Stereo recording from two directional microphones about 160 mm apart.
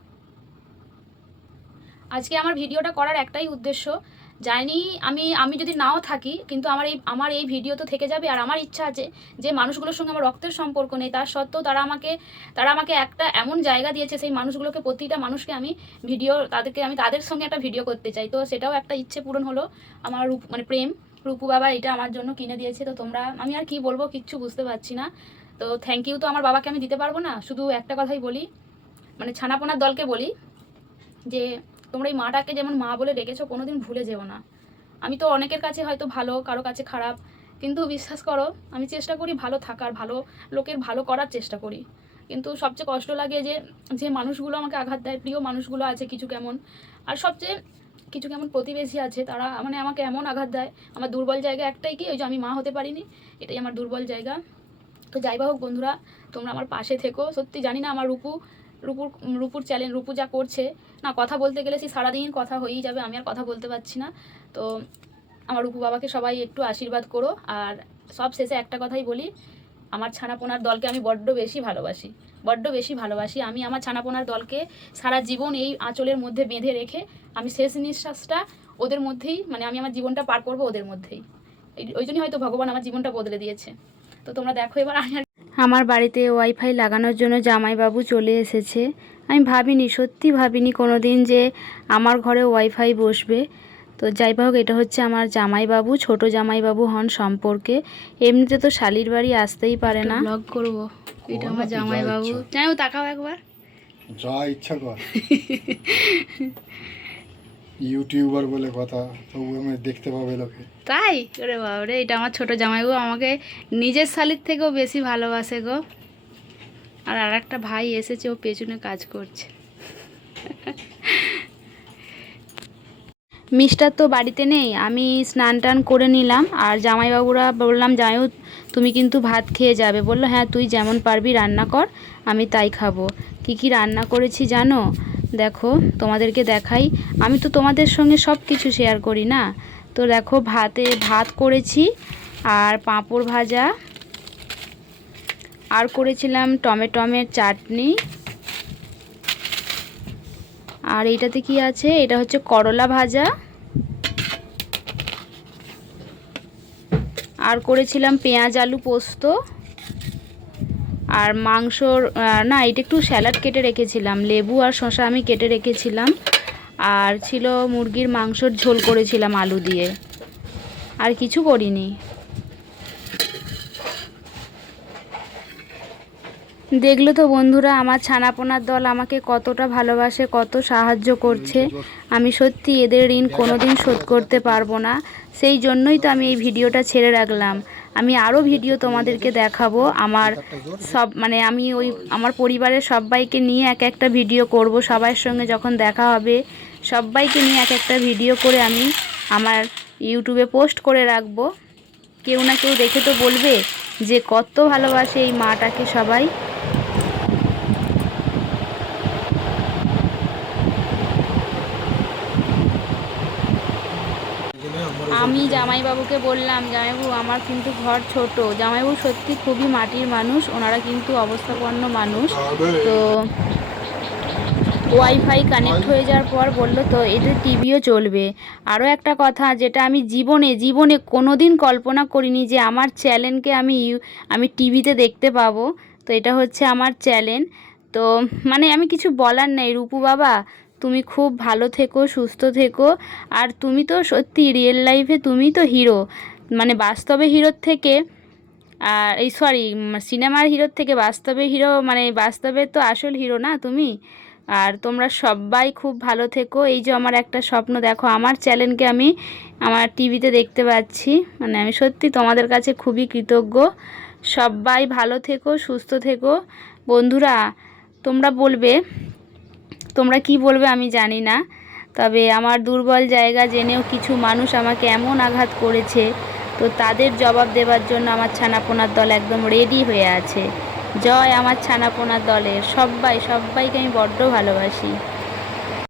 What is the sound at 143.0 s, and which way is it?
Speech, 15° left (ahead or behind).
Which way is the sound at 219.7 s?
25° left (ahead or behind).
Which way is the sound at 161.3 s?
10° left (ahead or behind).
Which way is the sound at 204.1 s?
15° left (ahead or behind).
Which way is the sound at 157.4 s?
15° left (ahead or behind).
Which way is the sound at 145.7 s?
15° left (ahead or behind).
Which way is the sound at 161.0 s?
15° left (ahead or behind).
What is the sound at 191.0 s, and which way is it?
Speech, 15° left (ahead or behind).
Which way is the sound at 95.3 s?
20° left (ahead or behind).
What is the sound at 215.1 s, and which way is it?
A woman's voice, 25° left (ahead or behind).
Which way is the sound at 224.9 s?
30° left (ahead or behind).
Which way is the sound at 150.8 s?
15° left (ahead or behind).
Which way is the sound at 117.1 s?
5° right (ahead or behind).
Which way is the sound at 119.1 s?
5° right (ahead or behind).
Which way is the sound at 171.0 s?
15° left (ahead or behind).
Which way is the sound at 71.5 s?
10° right (ahead or behind).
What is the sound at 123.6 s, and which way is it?
Speech, 20° left (ahead or behind).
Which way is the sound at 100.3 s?
5° right (ahead or behind).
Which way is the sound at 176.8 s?
25° left (ahead or behind).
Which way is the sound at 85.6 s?
20° left (ahead or behind).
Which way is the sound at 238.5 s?
20° left (ahead or behind).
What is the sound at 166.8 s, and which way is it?
Speech, 10° left (ahead or behind).